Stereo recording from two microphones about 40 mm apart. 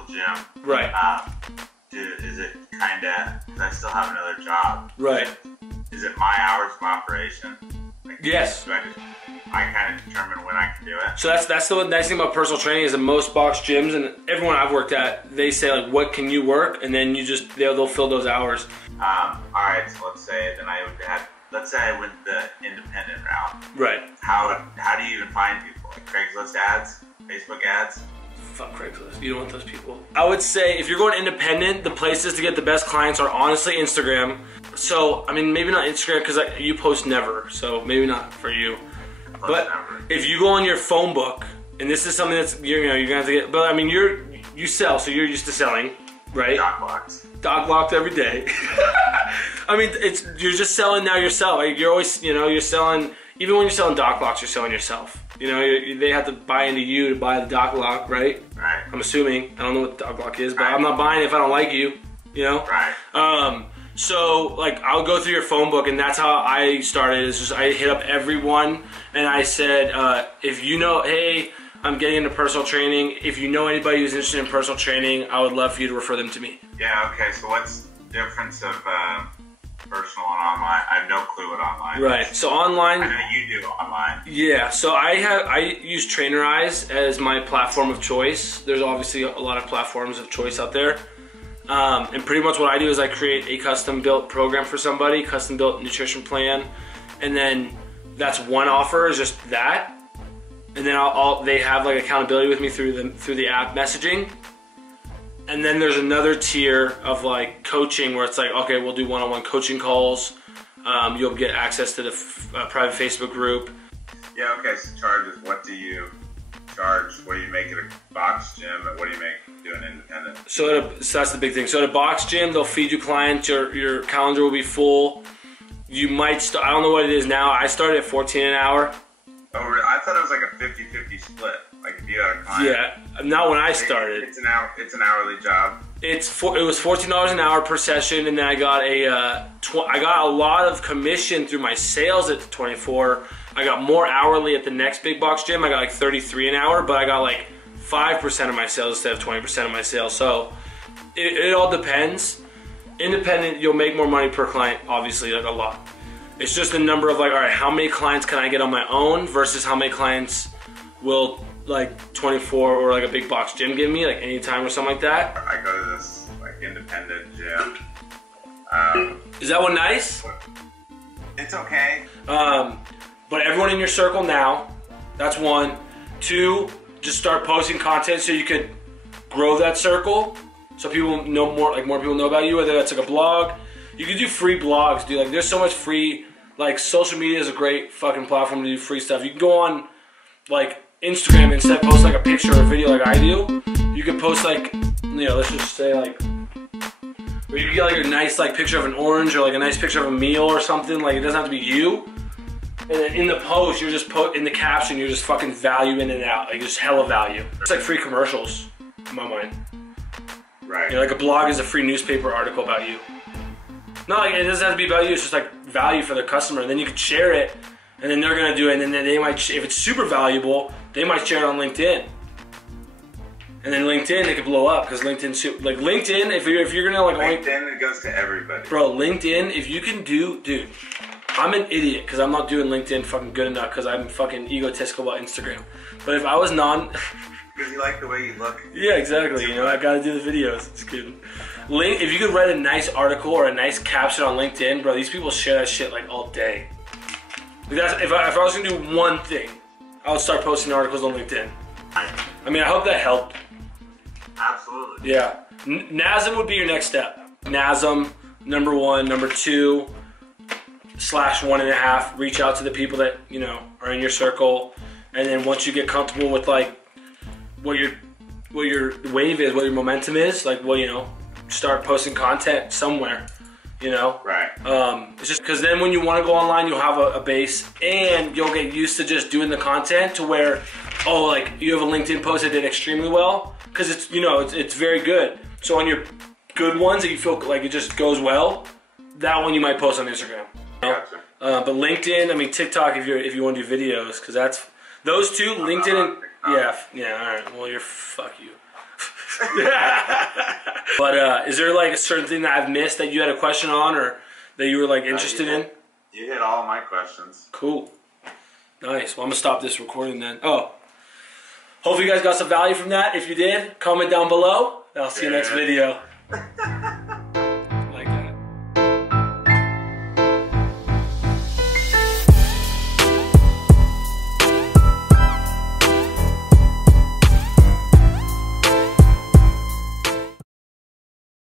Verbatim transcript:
gym. Right. Um, do, is it kind of, because I still have another job. Right. Is it my hours of operation? Like, yes. Do I just, I kind of determine when I can do it. So that's that's the nice thing about personal training is that most box gyms and everyone I've worked at, they say like, what can you work, and then you just they'll, they'll fill those hours. Um, all right, so let's say then I would have. Let's say I went the independent route. Right. How how do you even find people? Like Craigslist ads, Facebook ads? Fuck Craigslist. You don't want those people. I would say if you're going independent, the places to get the best clients are honestly Instagram. So I mean maybe not Instagram because like, you post never, so maybe not for you. But if you go on your phone book, and this is something that's you're, you know you're gonna have to get, but I mean you're you sell, so you're used to selling, right? Doc locked. Doc locked every day. I mean it's you're just selling now yourself. Like you're always you know you're selling even when you're selling doc locks, you're selling yourself. You know you're, they have to buy into you to buy the doc lock, right? Right. I'm assuming. I don't know what the doc lock is, but right. I'm not buying it if I don't like you. You know. Right. Um. So like I'll go through your phone book, and that's how I started. Is just I hit up everyone, and I said, uh, if you know, hey, I'm getting into personal training. If you know anybody who's interested in personal training, I would love for you to refer them to me. Yeah. Okay. So what's the difference of uh, personal and online? I have no clue what online. Right. Is. So online. I know you do online. Yeah. So I have I use Trainerize as my platform of choice. There's obviously a lot of platforms of choice out there. Um, and pretty much what I do is I create a custom built program for somebody, custom built nutrition plan, and then that's one offer is just that, and then I'll, I'll they have like accountability with me through the through the app messaging, and then there's another tier of like coaching where it's like okay we'll do one-on-one coaching calls, um, you'll get access to the f uh, private Facebook group. Yeah, okay. So charges. What do you charge? What do you make at a box gym, and what do you make doing independent? So, at a, so that's the big thing. So at a box gym, they'll feed you clients. Your your calendar will be full. You might start. I don't know what it is now. I started at fourteen an hour. Oh, really? I thought it was like a fifty fifty split. Like if you had a client. Yeah, not when I started. It's an hour. It's an hourly job. It's for, it was fourteen dollars an hour per session, and then I got a uh, tw I got a lot of commission through my sales at twenty-four. I got more hourly at the next big box gym. I got like thirty-three an hour, but I got like five percent of my sales instead of twenty percent of my sales. So it, it all depends. Independent, you'll make more money per client, obviously, like a lot. It's just a number of like, all right, how many clients can I get on my own versus how many clients will like twenty-four or like a big box gym give me, like anytime or something like that. I go to this like independent gym. Um, Is that one nice? It's okay. Um, but everyone in your circle now. That's one. Two, just start posting content so you could grow that circle, so people know more, like more people know about you, whether that's like a blog. You can do free blogs, dude. Like there's so much free, like social media is a great fucking platform to do free stuff. You can go on like Instagram, instead of post like a picture or a video like I do, you can post like, you know, let's just say like, or you can get like a nice like picture of an orange or like a nice picture of a meal or something. Like it doesn't have to be you. And then in the post, you're just put in the caption, you're just fucking value in and out, like just hella value. It's like free commercials in my mind. Right. You know, like a blog is a free newspaper article about you. Not like it doesn't have to be about you. It's just like value for the customer, and then you can share it, and then they're gonna do it, and then they might, if it's super valuable, they might share it on LinkedIn. And then LinkedIn, it could blow up because LinkedIn, like LinkedIn, if you're if you're gonna like LinkedIn, only, it goes to everybody. Bro, LinkedIn, if you can do, dude, I'm an idiot because I'm not doing LinkedIn fucking good enough because I'm fucking egotistical about Instagram. But if I was non, because you like the way you look. Yeah, exactly. You know, I gotta do the videos. It's good. Link, if you could write a nice article or a nice caption on LinkedIn, bro, these people share that shit like all day. Because if I, if I was gonna do one thing, I would start posting articles on LinkedIn. I mean, I hope that helped. Absolutely. Yeah. N Nasm would be your next step. Nasm, number one. Number two, slash one and a half. Reach out to the people that, you know, are in your circle. And then once you get comfortable with like what your what your wave is, what your momentum is, like, well, you know, start posting content somewhere, you know? Right. Um, it's just because then when you want to go online, you'll have a, a base and you'll get used to just doing the content to where, oh, like you have a LinkedIn post that did extremely well because it's, you know, it's, it's very good. So on your good ones that you feel like it just goes well, that one you might post on Instagram. You know? Gotcha. Uh, but LinkedIn, I mean TikTok if you're if you want to do videos, because that's those two, I'm LinkedIn and yeah, yeah. All right. Well, you're fuck you. But uh, is there like a certain thing that I've missed that you had a question on or that you were like interested uh, you hit, in? You hit all of my questions. Cool. Nice. Well, I'm gonna stop this recording then. Oh, hopefully you guys got some value from that. If you did, comment down below. I'll see you next video.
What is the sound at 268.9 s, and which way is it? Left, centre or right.
Speech, centre.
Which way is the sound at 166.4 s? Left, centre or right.
Right.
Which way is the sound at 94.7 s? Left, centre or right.
Centre.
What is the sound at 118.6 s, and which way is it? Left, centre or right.
Speech, right.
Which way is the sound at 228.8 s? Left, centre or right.
Centre.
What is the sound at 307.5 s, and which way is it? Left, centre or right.
Speech, centre.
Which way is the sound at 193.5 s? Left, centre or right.
Centre.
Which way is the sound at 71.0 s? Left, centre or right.
Centre.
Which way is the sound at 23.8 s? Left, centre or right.
Centre.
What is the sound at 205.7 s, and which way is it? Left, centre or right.
Speech, centre.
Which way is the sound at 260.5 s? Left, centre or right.
Centre.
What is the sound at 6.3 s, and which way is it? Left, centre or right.
Speech, centre.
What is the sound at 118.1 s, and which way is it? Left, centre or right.
Speech, right.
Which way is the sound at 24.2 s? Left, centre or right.
Right.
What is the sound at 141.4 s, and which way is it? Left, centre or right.
Speech, centre.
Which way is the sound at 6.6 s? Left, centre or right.
Right.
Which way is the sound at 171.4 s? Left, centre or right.
Right.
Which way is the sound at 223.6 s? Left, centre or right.
Centre.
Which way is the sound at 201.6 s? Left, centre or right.
Centre.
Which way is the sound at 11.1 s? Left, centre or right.
Centre.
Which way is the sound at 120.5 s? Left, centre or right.
Centre.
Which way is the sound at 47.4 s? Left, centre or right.
Centre.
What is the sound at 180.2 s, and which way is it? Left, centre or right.
Music, centre.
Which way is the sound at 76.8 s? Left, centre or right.
Right.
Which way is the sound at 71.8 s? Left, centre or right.
Centre.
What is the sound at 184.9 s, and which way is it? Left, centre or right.
Speech, centre.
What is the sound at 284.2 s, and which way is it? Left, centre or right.
Speech, centre.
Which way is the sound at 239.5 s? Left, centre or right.
Centre.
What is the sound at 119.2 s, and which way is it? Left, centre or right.
Speech, right.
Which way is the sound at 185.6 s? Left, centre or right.
Centre.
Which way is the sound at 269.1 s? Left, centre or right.
Centre.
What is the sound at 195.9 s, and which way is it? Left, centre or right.
Music, centre.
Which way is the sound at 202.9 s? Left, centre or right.
Right.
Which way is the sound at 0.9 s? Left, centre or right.
Right.